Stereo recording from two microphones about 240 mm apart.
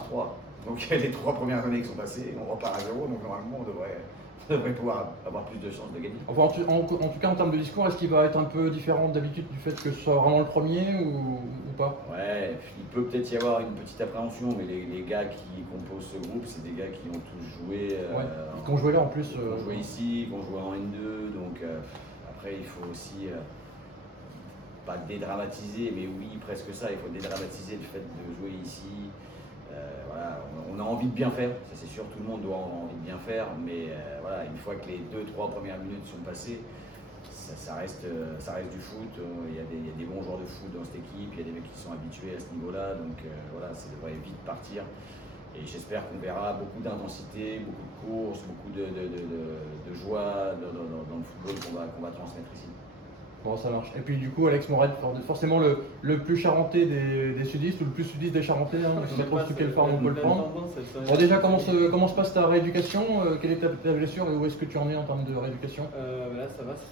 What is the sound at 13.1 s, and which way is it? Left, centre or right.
Speech, centre.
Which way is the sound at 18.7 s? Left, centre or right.
Right.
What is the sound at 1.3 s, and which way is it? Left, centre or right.
Speech, centre.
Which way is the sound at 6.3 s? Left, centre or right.
Right.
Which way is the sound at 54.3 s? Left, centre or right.
Right.